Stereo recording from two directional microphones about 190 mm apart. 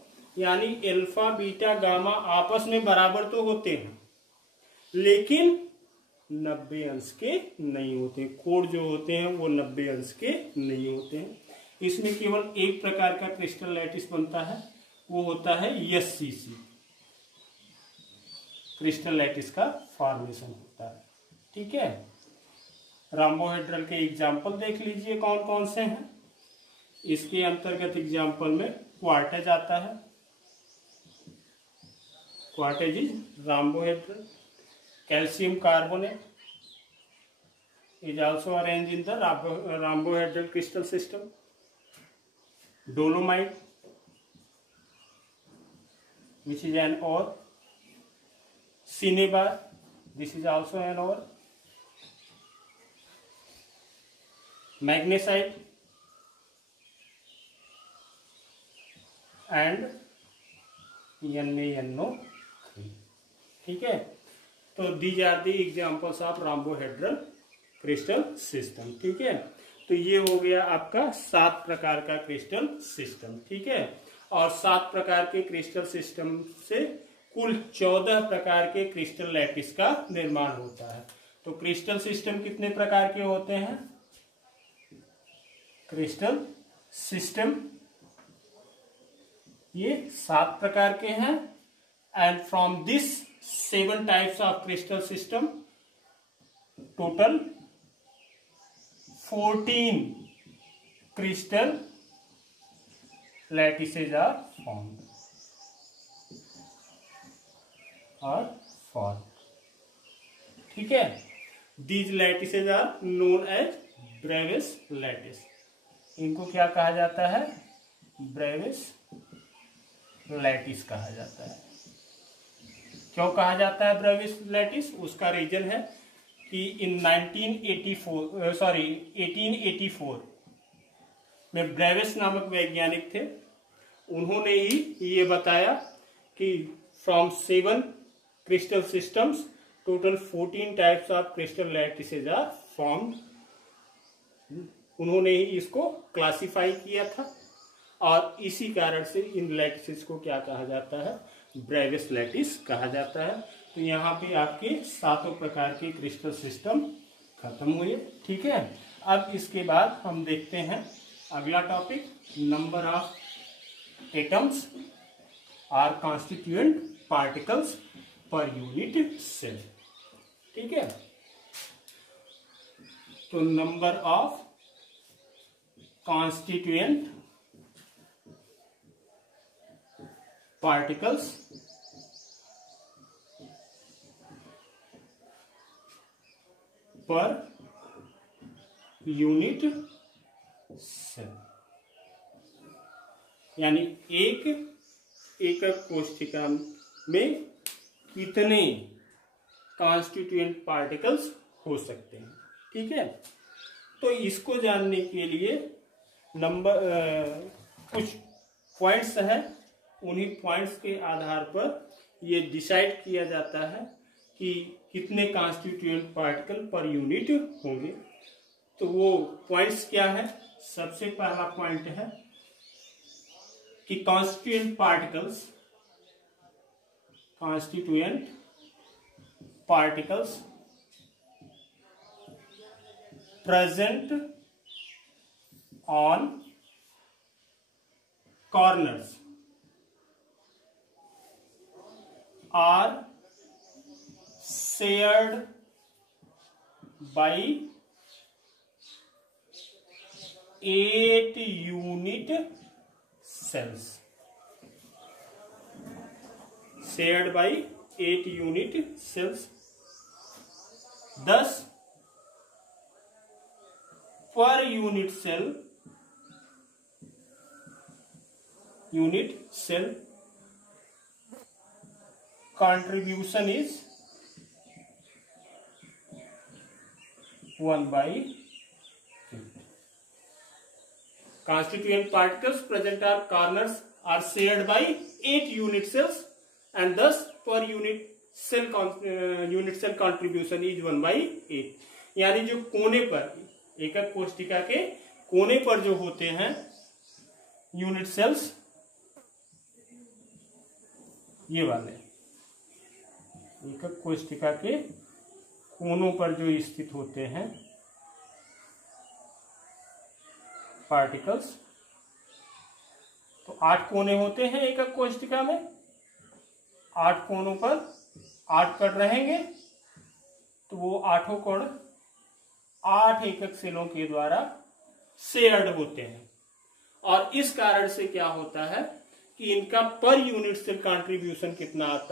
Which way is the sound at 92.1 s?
25° left (ahead or behind).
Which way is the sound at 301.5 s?
10° left (ahead or behind).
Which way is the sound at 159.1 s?
20° left (ahead or behind).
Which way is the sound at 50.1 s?
15° left (ahead or behind).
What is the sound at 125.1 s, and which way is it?
Speech, 40° left (ahead or behind).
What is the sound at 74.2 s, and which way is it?
Speech, 50° left (ahead or behind).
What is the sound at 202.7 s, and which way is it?
Speech, 50° left (ahead or behind).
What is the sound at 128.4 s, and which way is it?
Speech, 15° left (ahead or behind).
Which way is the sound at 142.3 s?
40° left (ahead or behind).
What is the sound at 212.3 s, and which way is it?
Speech, 50° left (ahead or behind).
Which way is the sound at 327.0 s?
50° left (ahead or behind).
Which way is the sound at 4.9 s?
45° left (ahead or behind).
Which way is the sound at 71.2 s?
50° left (ahead or behind).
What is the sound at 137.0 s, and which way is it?
Speech, 35° left (ahead or behind).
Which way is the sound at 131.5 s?
30° left (ahead or behind).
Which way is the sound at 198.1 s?
60° left (ahead or behind).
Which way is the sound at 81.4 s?
35° left (ahead or behind).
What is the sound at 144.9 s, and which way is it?
Speech, 35° left (ahead or behind).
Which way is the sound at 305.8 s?
15° left (ahead or behind).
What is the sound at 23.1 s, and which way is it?
Speech, 20° left (ahead or behind).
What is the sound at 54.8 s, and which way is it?
A man's voice, 30° left (ahead or behind).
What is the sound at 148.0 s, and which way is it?
Speech, 45° left (ahead or behind).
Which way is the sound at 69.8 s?
55° left (ahead or behind).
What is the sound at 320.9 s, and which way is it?
Speech, 15° left (ahead or behind).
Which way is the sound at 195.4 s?
50° left (ahead or behind).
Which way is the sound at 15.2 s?
30° left (ahead or behind).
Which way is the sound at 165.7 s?
20° left (ahead or behind).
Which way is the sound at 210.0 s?
40° left (ahead or behind).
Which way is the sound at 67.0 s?
50° left (ahead or behind).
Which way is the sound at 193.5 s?
30° left (ahead or behind).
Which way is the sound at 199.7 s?
55° left (ahead or behind).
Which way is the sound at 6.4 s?
35° left (ahead or behind).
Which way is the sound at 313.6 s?
15° left (ahead or behind).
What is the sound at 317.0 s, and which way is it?
Speech, 15° left (ahead or behind).